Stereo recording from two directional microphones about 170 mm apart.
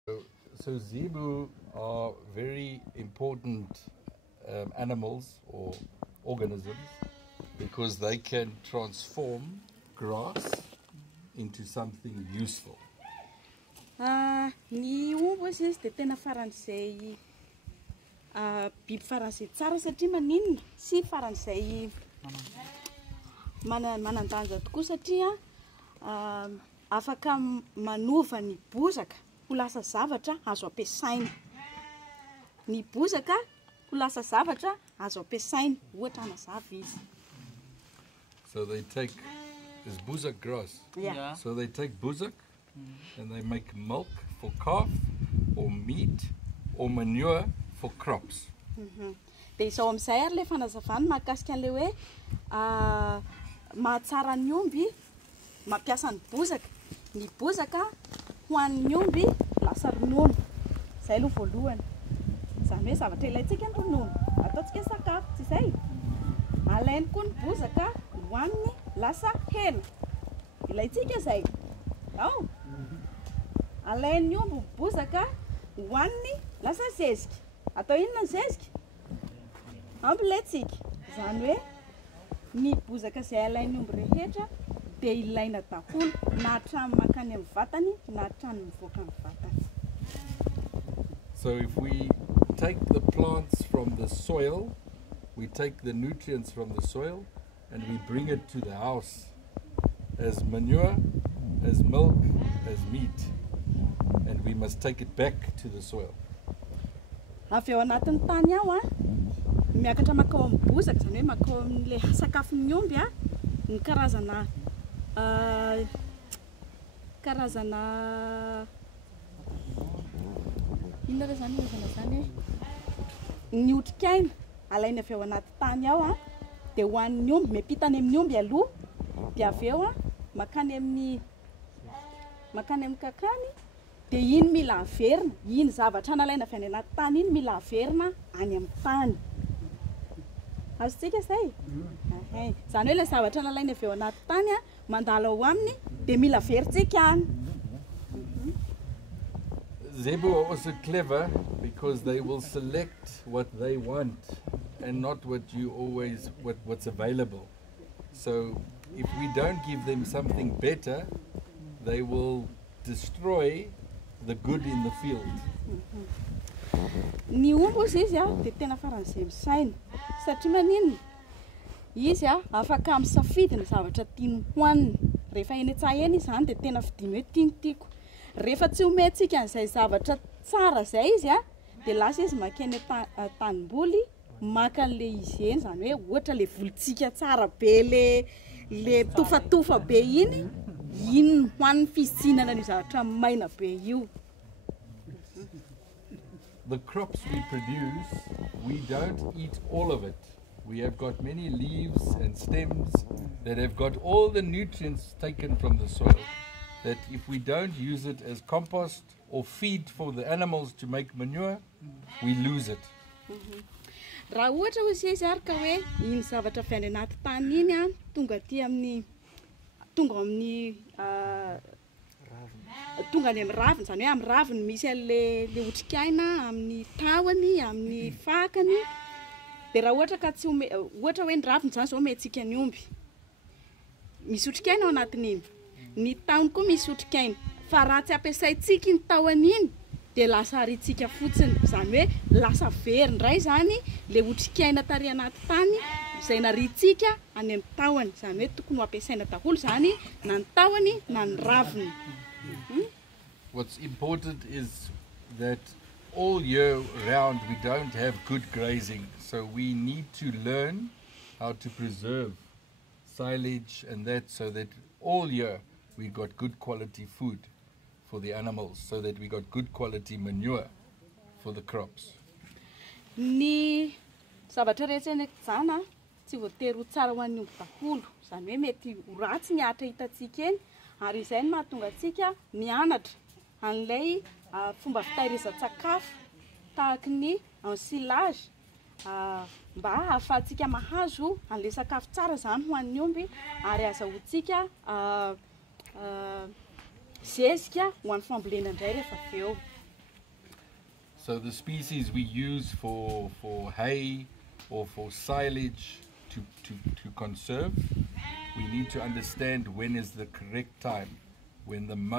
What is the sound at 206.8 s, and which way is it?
Speech, 20° right (ahead or behind).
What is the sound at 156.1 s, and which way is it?
A woman's voice, 30° right (ahead or behind).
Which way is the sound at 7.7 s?
20° right (ahead or behind).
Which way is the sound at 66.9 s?
35° right (ahead or behind).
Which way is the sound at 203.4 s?
35° right (ahead or behind).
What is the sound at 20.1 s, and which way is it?
Speech, 40° right (ahead or behind).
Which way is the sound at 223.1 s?
55° right (ahead or behind).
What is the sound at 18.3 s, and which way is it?
A woman's voice, 80° right.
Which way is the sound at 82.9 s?
40° right (ahead or behind).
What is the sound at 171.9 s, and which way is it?
A woman's voice, 40° right (ahead or behind).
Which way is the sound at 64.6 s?
35° right (ahead or behind).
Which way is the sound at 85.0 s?
45° right (ahead or behind).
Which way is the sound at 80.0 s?
40° right (ahead or behind).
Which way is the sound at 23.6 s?
25° right (ahead or behind).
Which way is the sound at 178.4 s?
50° right (ahead or behind).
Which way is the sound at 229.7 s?
55° right (ahead or behind).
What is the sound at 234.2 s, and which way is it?
A woman's voice, 50° right (ahead or behind).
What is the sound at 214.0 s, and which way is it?
A woman's voice, 50° right (ahead or behind).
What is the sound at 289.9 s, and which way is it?
Speech, 25° right (ahead or behind).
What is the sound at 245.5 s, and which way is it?
Speech, 55° right (ahead or behind).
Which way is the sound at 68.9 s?
40° right (ahead or behind).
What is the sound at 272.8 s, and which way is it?
Speech, 40° right (ahead or behind).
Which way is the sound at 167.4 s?
50° right (ahead or behind).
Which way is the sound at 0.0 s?
20° right (ahead or behind).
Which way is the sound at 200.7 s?
40° right (ahead or behind).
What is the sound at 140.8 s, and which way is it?
A woman's voice, 40° right (ahead or behind).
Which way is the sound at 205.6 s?
35° right (ahead or behind).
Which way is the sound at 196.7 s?
40° right (ahead or behind).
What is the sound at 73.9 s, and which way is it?
A woman's voice, 40° right (ahead or behind).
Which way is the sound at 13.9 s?
70° right (ahead or behind).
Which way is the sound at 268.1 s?
20° right (ahead or behind).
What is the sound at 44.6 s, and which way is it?
Speech, 5° right (ahead or behind).